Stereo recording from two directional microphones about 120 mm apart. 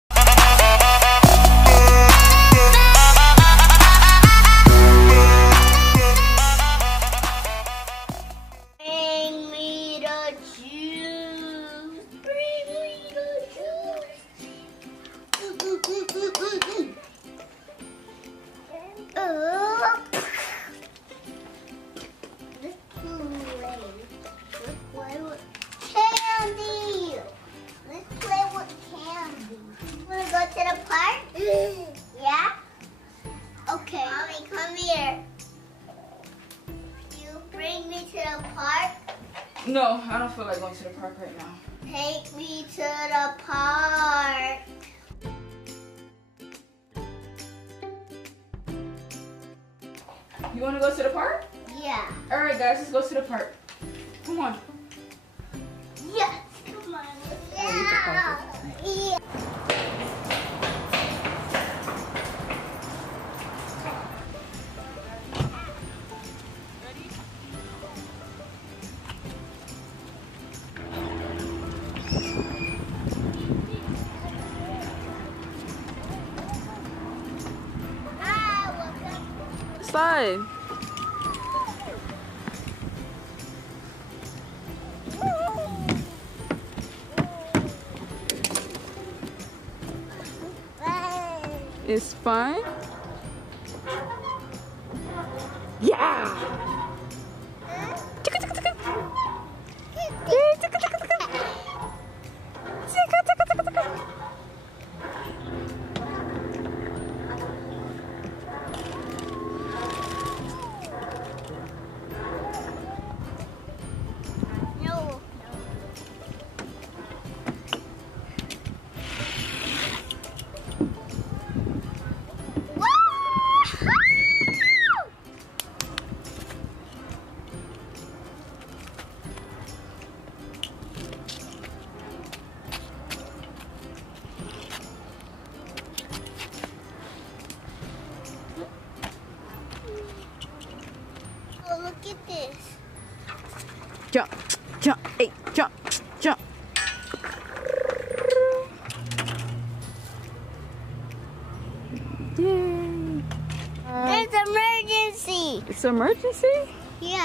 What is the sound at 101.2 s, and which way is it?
Music, 5° right (ahead or behind).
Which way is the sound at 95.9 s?
10° right (ahead or behind).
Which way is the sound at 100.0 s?
Centre (ahead or behind).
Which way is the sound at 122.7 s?
Centre (ahead or behind).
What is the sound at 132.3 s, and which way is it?
Vehicle, centre (ahead or behind).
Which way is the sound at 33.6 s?
5° right (ahead or behind).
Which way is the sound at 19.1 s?
10° left (ahead or behind).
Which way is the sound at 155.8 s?
20° right (ahead or behind).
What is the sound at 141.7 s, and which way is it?
Child singing, centre (ahead or behind).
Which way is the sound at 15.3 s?
Centre (ahead or behind).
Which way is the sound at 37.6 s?
10° right (ahead or behind).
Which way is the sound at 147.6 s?
5° right (ahead or behind).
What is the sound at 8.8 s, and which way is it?
Child singing, 5° left (ahead or behind).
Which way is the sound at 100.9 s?
25° right (ahead or behind).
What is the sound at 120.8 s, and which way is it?
Music, 35° right (ahead or behind).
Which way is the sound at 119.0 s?
5° left (ahead or behind).